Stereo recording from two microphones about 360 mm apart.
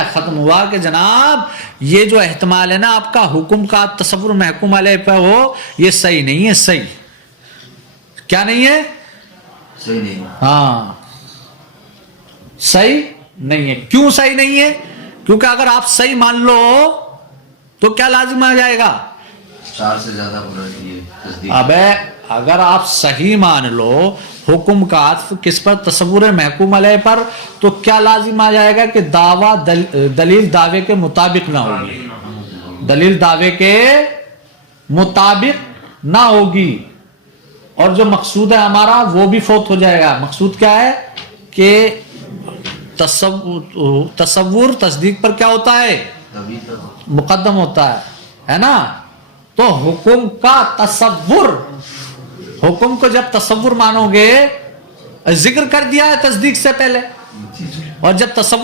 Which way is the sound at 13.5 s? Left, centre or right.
Centre.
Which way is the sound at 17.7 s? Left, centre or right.
Right.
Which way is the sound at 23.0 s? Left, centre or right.
Centre.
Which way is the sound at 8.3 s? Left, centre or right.
Right.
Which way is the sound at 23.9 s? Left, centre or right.
Right.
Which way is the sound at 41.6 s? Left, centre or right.
Centre.